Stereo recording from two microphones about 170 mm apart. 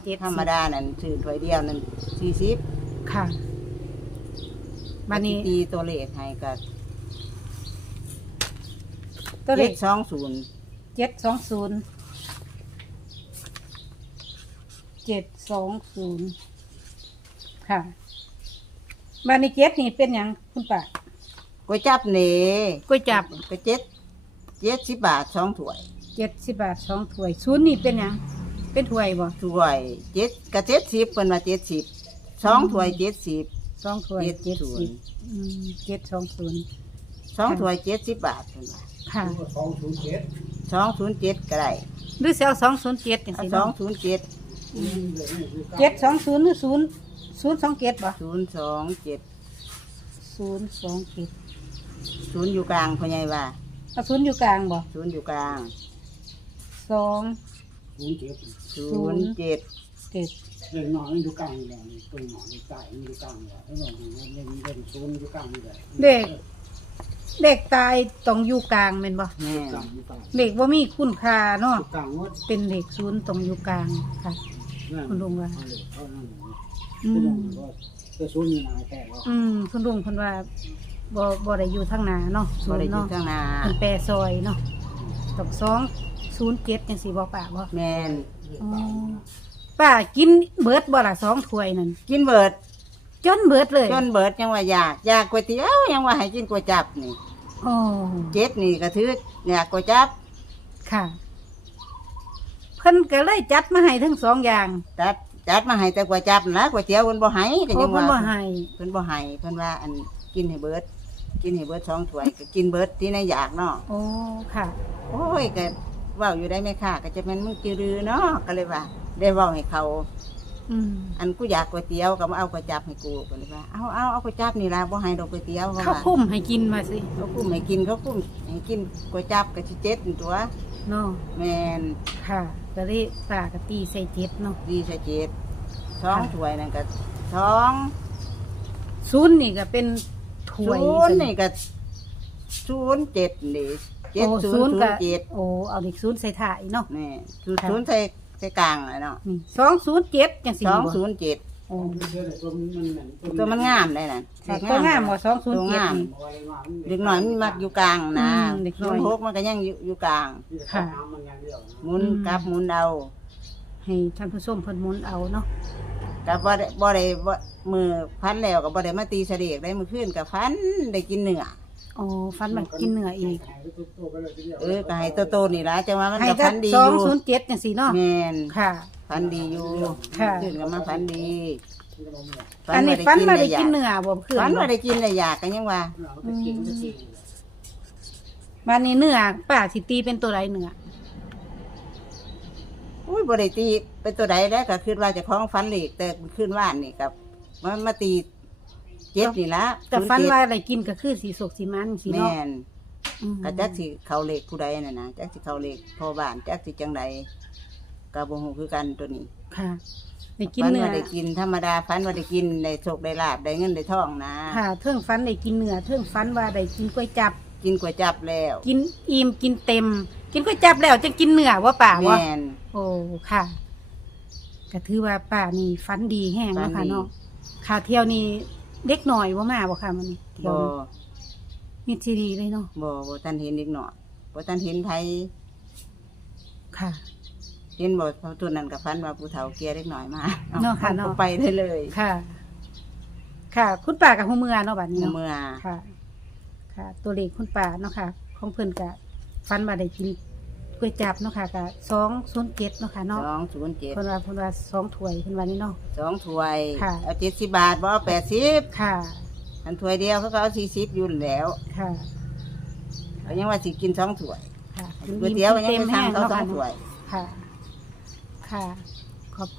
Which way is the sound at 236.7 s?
10° right (ahead or behind).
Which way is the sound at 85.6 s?
15° right (ahead or behind).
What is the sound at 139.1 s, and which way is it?
A woman's voice, 15° right (ahead or behind).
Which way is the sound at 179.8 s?
15° right (ahead or behind).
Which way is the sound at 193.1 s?
10° right (ahead or behind).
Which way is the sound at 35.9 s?
15° right (ahead or behind).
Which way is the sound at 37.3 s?
10° right (ahead or behind).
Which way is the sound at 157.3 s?
5° right (ahead or behind).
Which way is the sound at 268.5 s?
Centre (ahead or behind).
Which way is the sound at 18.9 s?
10° right (ahead or behind).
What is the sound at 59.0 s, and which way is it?
Speech, 10° right (ahead or behind).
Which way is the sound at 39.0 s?
10° right (ahead or behind).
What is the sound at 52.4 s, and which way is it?
Speech, 10° right (ahead or behind).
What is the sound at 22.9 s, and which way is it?
Speech, centre (ahead or behind).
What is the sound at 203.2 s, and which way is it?
Speech, 10° right (ahead or behind).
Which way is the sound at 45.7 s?
15° right (ahead or behind).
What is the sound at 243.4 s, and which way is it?
Speech, 10° right (ahead or behind).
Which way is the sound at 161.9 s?
10° right (ahead or behind).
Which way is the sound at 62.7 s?
25° right (ahead or behind).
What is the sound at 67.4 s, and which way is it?
Speech, 10° right (ahead or behind).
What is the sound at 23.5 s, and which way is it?
Speech, 10° right (ahead or behind).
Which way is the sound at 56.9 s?
15° right (ahead or behind).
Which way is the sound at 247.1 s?
15° right (ahead or behind).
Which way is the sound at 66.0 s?
10° right (ahead or behind).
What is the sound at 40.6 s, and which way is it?
Speech, 10° right (ahead or behind).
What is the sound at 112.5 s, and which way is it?
A woman's voice, 10° right (ahead or behind).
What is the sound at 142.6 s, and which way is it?
A woman's voice, 10° right (ahead or behind).